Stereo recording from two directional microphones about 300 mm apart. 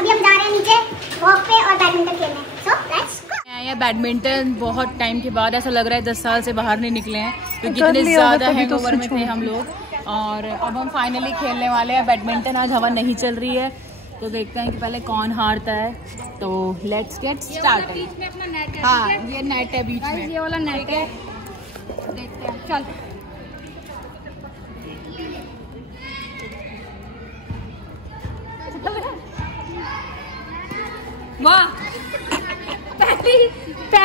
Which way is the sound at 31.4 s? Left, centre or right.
Centre.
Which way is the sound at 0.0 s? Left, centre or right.
Centre.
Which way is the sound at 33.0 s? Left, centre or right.
Left.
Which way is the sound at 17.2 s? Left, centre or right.
Centre.